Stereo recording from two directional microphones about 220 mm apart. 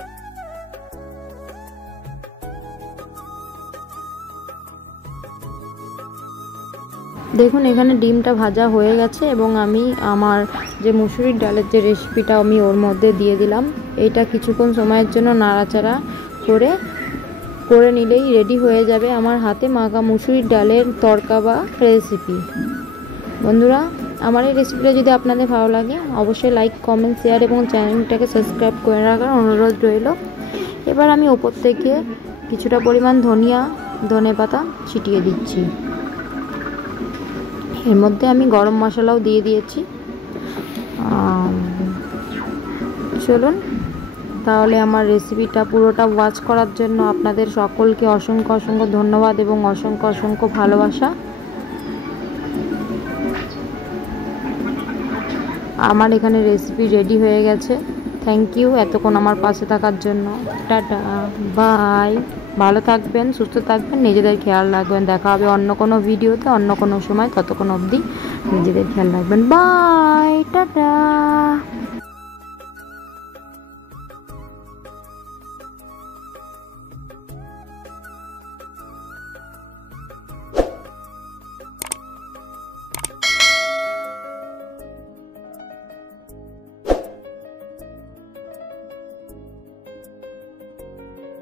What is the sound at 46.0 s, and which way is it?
A woman's voice, 20° left (ahead or behind).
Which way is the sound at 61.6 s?
15° left (ahead or behind).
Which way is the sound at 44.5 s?
15° left (ahead or behind).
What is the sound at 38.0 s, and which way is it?
Speech, 15° left (ahead or behind).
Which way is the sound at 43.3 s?
20° left (ahead or behind).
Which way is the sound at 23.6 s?
15° left (ahead or behind).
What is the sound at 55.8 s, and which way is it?
A woman's voice, 15° left (ahead or behind).